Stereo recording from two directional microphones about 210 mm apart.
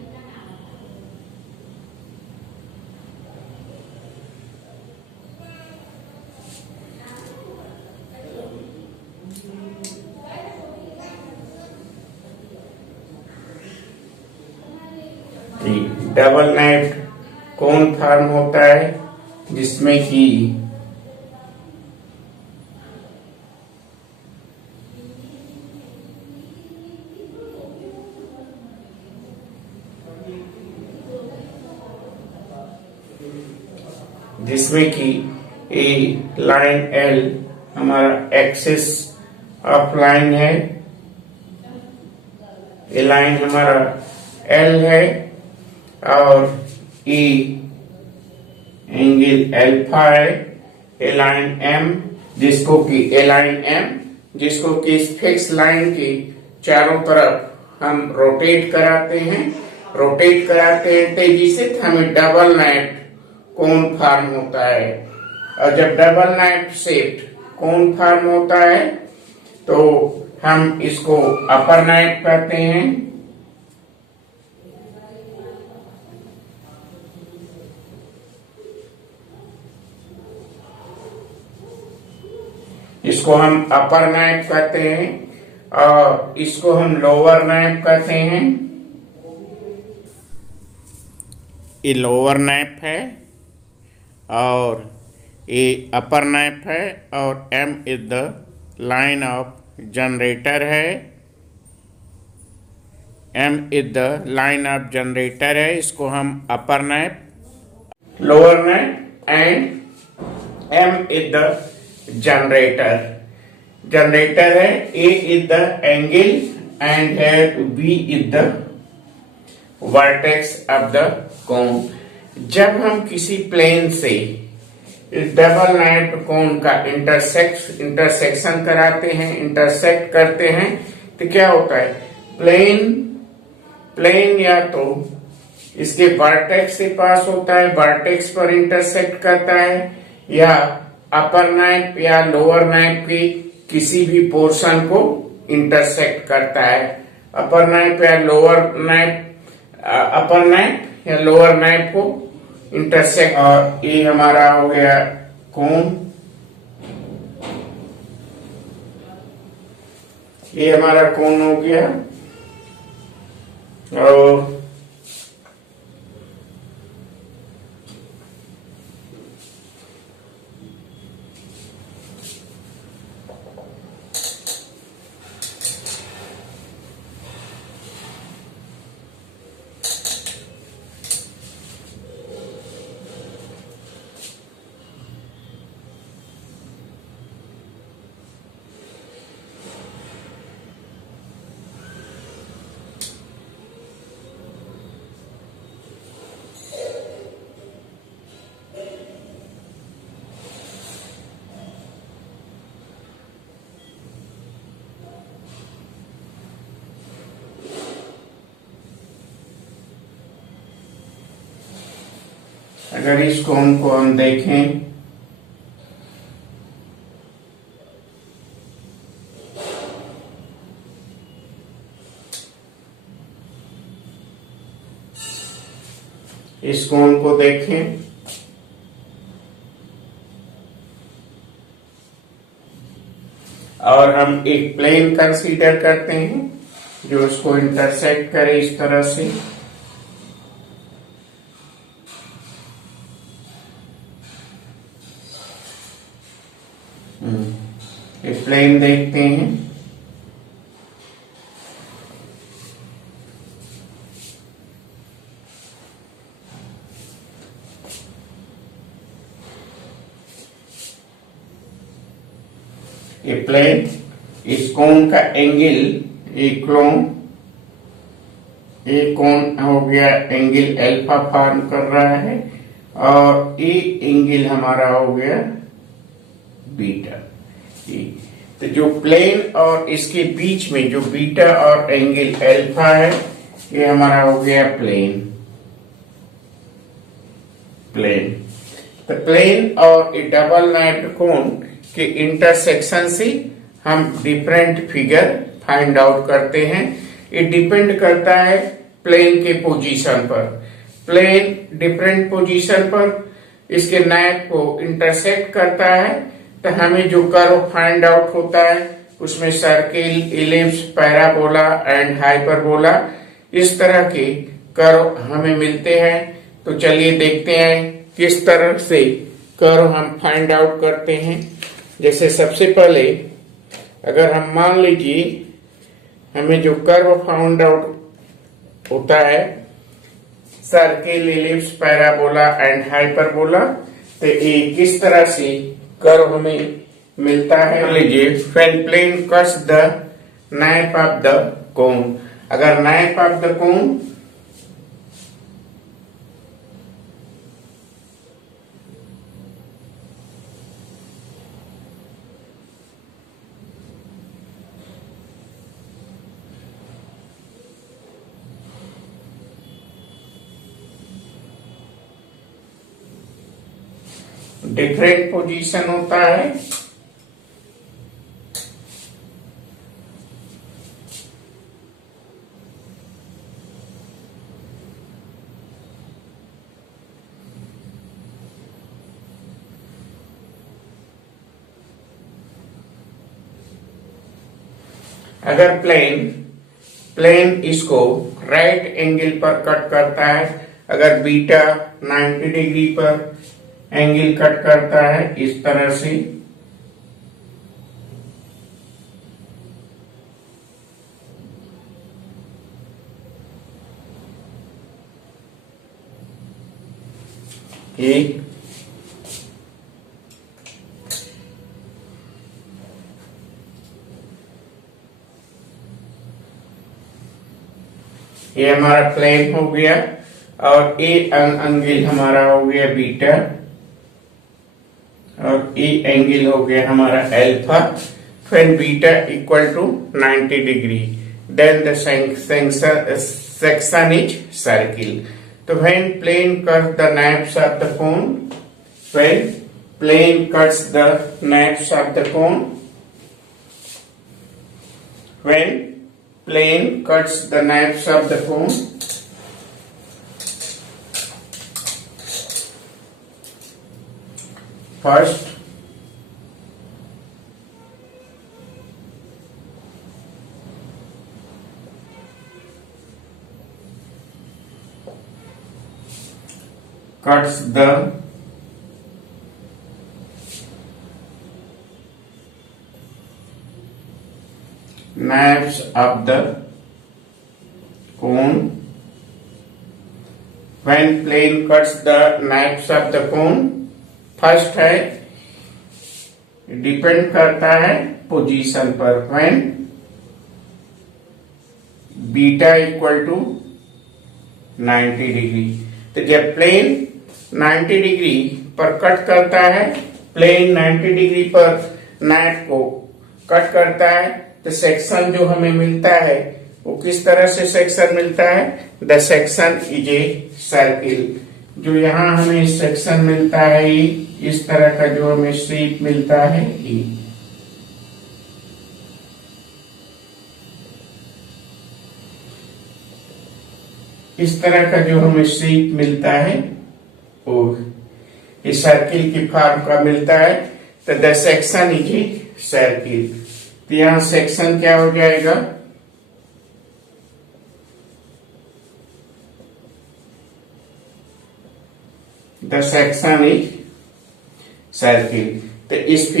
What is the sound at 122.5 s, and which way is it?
Speech, centre (ahead or behind).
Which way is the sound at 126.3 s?
5° left (ahead or behind).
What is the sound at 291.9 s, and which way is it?
A man's voice, centre (ahead or behind).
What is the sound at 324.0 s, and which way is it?
Speech, 30° right (ahead or behind).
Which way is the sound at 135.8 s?
10° left (ahead or behind).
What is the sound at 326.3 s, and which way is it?
Speech, 35° right (ahead or behind).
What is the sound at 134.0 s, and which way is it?
Speech, 10° left (ahead or behind).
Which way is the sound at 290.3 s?
20° left (ahead or behind).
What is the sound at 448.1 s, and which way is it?
Speech, 15° left (ahead or behind).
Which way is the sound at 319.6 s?
30° right (ahead or behind).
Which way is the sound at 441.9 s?
20° left (ahead or behind).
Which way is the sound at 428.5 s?
Centre (ahead or behind).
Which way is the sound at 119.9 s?
5° left (ahead or behind).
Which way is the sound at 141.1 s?
10° left (ahead or behind).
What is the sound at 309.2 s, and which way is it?
Speech, 15° left (ahead or behind).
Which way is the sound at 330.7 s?
10° right (ahead or behind).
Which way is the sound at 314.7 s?
Centre (ahead or behind).